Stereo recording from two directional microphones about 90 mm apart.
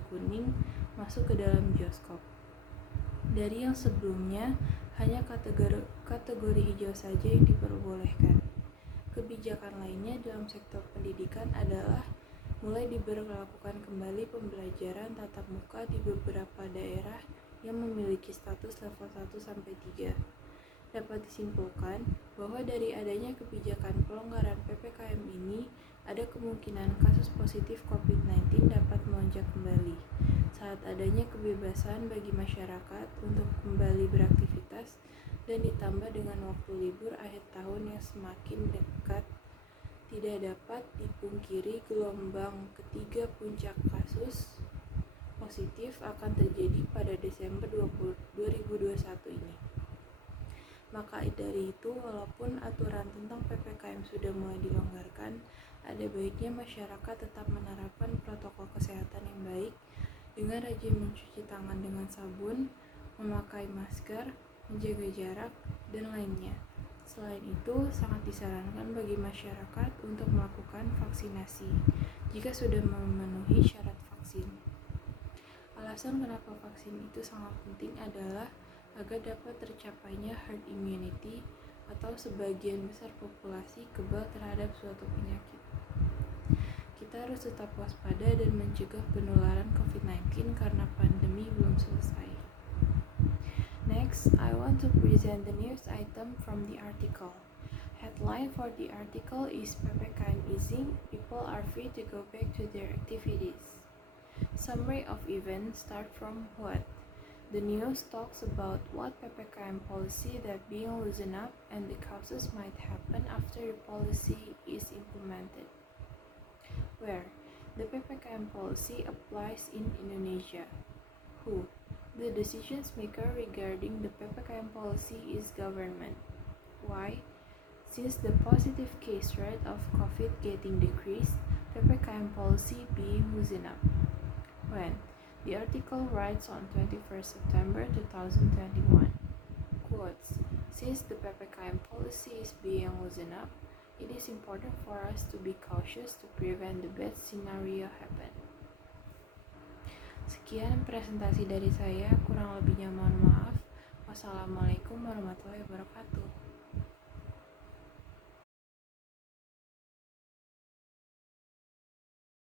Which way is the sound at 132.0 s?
15° left (ahead or behind).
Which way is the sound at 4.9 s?
5° left (ahead or behind).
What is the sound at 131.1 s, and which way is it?
Speech, 25° left (ahead or behind).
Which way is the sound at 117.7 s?
15° left (ahead or behind).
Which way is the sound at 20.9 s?
5° left (ahead or behind).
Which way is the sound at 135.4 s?
15° left (ahead or behind).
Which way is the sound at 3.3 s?
5° left (ahead or behind).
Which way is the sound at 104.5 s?
10° left (ahead or behind).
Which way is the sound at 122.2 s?
15° left (ahead or behind).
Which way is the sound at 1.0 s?
5° left (ahead or behind).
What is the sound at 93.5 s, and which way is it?
A woman's voice, 15° left (ahead or behind).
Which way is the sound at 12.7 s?
5° left (ahead or behind).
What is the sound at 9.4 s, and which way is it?
A woman's voice, 5° left (ahead or behind).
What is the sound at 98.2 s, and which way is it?
Speech, 10° left (ahead or behind).